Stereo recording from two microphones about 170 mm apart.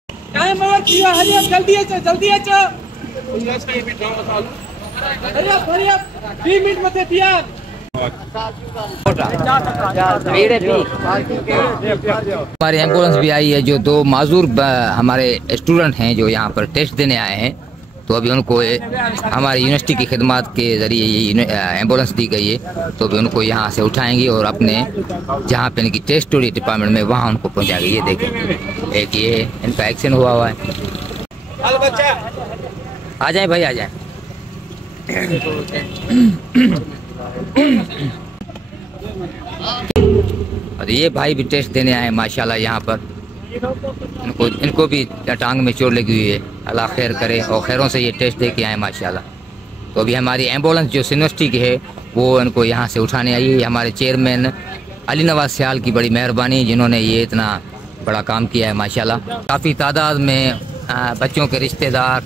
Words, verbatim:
Time और किया हरिया जल्दी अचो जल्दी अचो उल्लास के भी ड्रामा चालू हरिया हरिया बीस मिनट मथे तैयार हमारी एम्बुलेंस भी आई है जो दो माजूर हमारे स्टूडेंट हैं जो यहाँ पर टेस्ट देने आए हैं तो अभी उनको हमारी यूनिवर्सिटी की खिदमत के ज़रिए ये एम्बुलेंस दी गई है तो अभी उनको यहाँ से उठाएंगे और अपने जहाँ पे इनकी टेस्ट हो रही डिपार्टमेंट में वहाँ उनको पहुँचाएंगे। ये देखें एक ये इनका एक्सीडेंट हुआ हुआ है। आ जाए भाई आ जाए। और ये भाई भी टेस्ट देने आए माशाल्लाह यहाँ पर इनको इनको भी टांग में चोट लगी हुई है अल्लाह खैर करे और खैरों से ये टेस्ट दे के आए माशाल्लाह। तो अभी हमारी एम्बुलेंस जो यूनिवर्सिटी की है वो इनको यहाँ से उठाने आई है। हमारे चेयरमैन अली नवाज सियाल की बड़ी मेहरबानी जिन्होंने ये इतना बड़ा काम किया है माशाल्लाह। काफ़ी तादाद में बच्चों के रिश्तेदार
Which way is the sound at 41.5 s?
5° left (ahead or behind).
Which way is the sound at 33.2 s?
Centre (ahead or behind).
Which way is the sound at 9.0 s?
Centre (ahead or behind).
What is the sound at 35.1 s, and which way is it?
Speech, 10° left (ahead or behind).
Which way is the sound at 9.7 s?
Centre (ahead or behind).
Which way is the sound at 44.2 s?
5° left (ahead or behind).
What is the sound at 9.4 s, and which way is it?
Speech, 15° left (ahead or behind).